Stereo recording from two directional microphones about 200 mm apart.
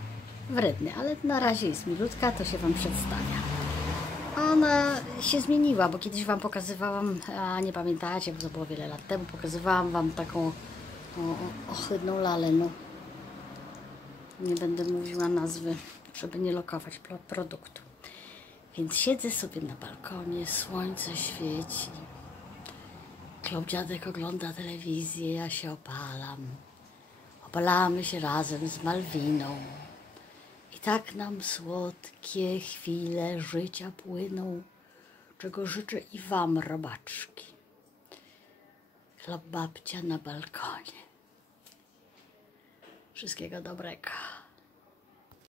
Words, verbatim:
wredny, ale na razie jest milutka, to się Wam przedstawia. A ona się zmieniła, bo kiedyś Wam pokazywałam, a nie pamiętacie, bo to było wiele lat temu, pokazywałam Wam taką ohydną lalę, no. Nie będę mówiła nazwy, żeby nie lokować produktu. Więc siedzę sobie na balkonie, słońce świeci, Klop Dziadek ogląda telewizję, ja się opalam. Opalamy się razem z Malwiną. I tak nam słodkie chwile życia płyną, czego życzę i Wam, robaczki. Klop babcia na balkonie. Wszystkiego dobrego.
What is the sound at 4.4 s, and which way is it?
A child's voice, 5° left (ahead or behind).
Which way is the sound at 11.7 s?
20° left (ahead or behind).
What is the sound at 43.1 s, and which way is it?
Speech, 5° left (ahead or behind).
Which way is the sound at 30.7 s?
5° left (ahead or behind).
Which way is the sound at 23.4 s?
10° left (ahead or behind).